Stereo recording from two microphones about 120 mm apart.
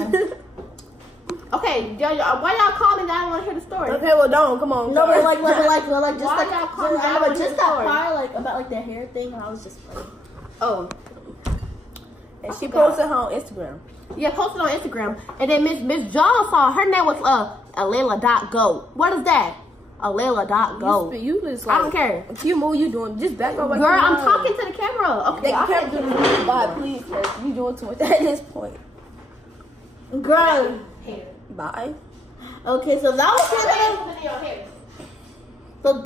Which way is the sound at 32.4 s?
30° left (ahead or behind).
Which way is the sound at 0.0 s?
20° right (ahead or behind).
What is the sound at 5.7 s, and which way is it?
A woman's voice, 20° left (ahead or behind).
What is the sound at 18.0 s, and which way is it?
A man's voice, 10° left (ahead or behind).